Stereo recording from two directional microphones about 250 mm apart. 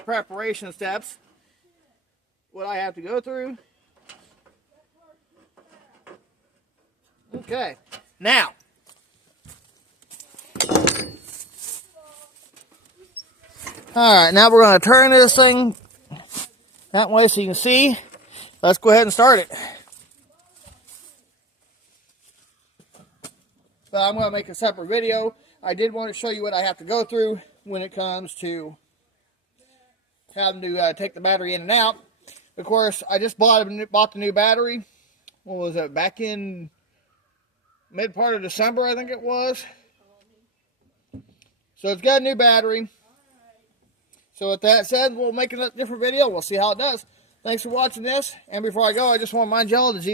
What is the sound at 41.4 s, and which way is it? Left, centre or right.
Speech, left.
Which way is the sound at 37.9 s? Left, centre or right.
Left.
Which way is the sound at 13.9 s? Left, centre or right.
Centre.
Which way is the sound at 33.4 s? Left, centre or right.
Left.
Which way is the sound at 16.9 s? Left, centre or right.
Centre.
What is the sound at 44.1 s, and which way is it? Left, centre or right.
Speech, left.